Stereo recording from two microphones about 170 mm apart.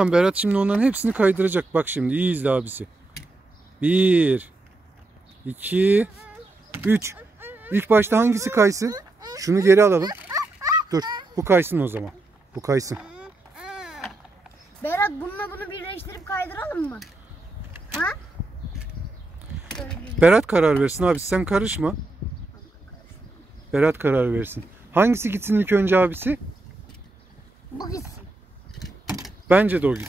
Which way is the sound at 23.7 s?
10° right (ahead or behind).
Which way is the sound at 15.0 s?
10° left (ahead or behind).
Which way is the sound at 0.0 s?
5° right (ahead or behind).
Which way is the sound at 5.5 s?
10° right (ahead or behind).